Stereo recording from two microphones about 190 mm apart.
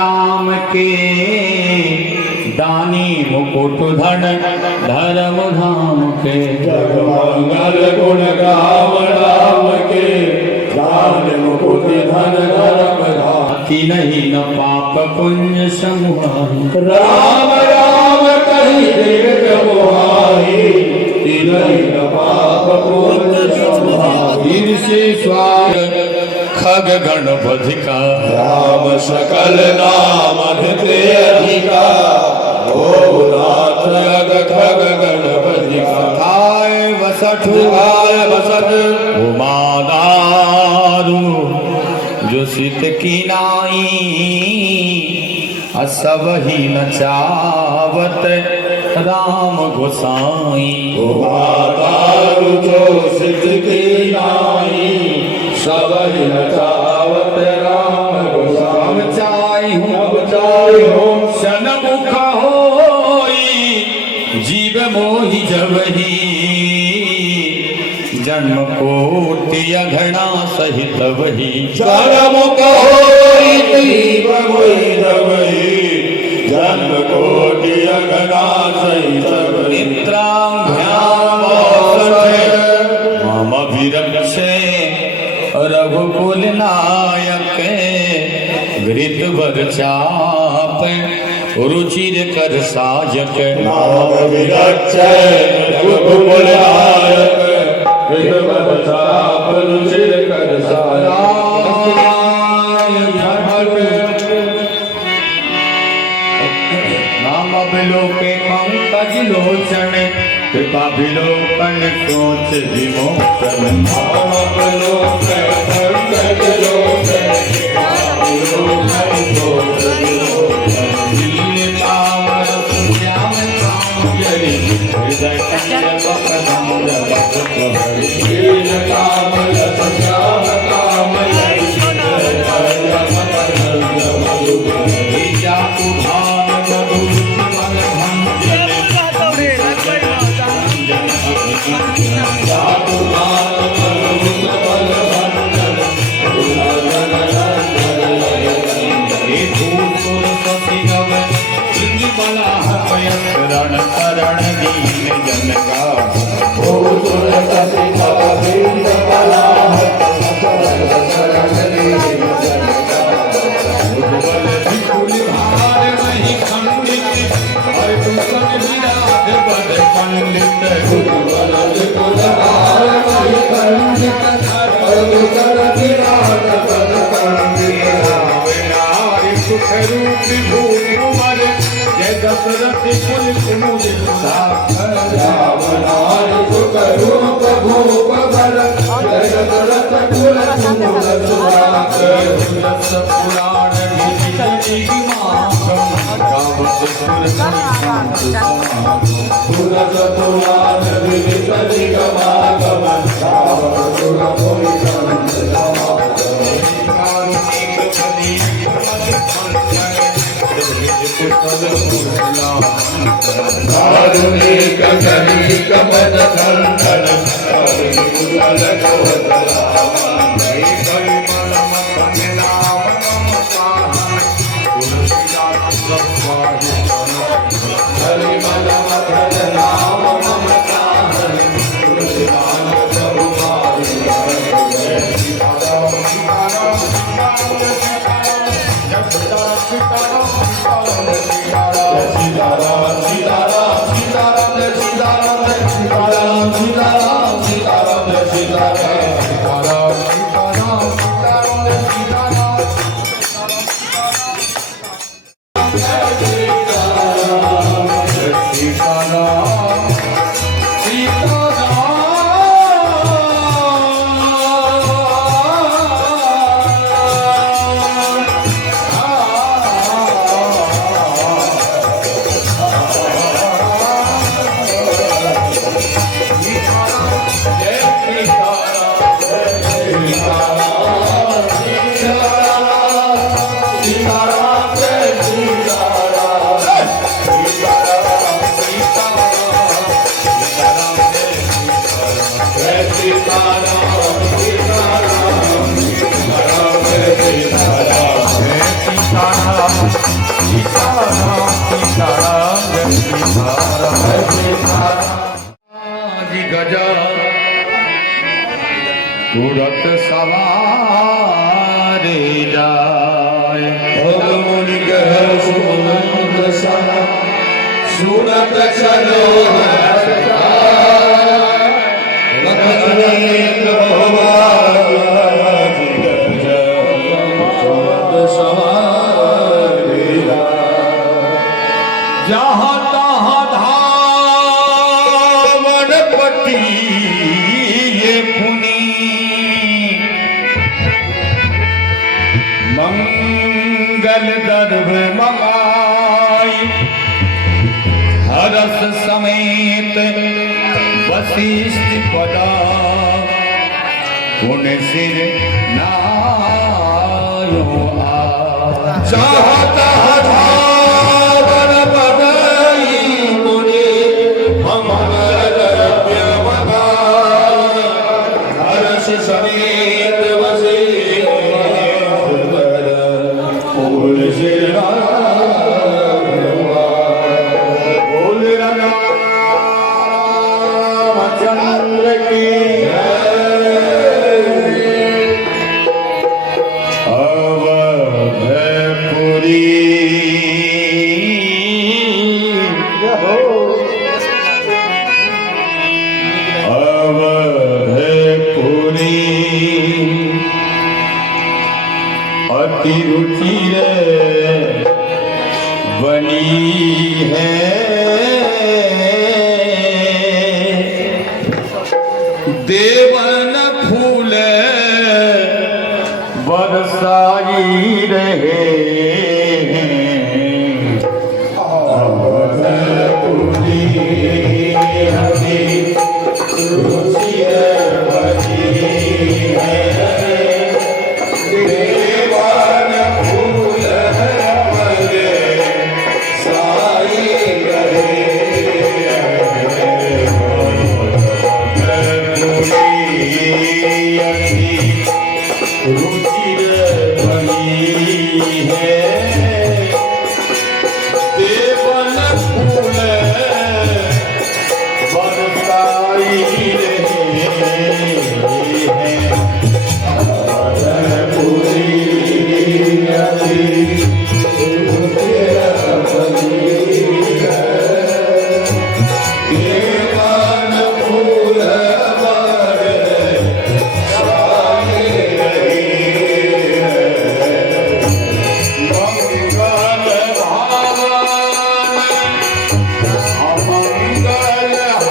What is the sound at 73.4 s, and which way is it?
Chant, 50° right (ahead or behind).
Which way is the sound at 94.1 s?
40° right (ahead or behind).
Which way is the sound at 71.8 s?
40° right (ahead or behind).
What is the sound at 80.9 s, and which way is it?
Chant, 45° right (ahead or behind).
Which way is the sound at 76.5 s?
45° right (ahead or behind).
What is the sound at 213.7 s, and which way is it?
Music, 50° left (ahead or behind).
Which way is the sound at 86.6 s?
45° right (ahead or behind).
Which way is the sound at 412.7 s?
65° left (ahead or behind).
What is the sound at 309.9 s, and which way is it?
Music, 55° left (ahead or behind).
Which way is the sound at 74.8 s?
40° right (ahead or behind).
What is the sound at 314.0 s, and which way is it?
Music, 55° left (ahead or behind).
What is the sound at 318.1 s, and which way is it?
Chant, 60° left (ahead or behind).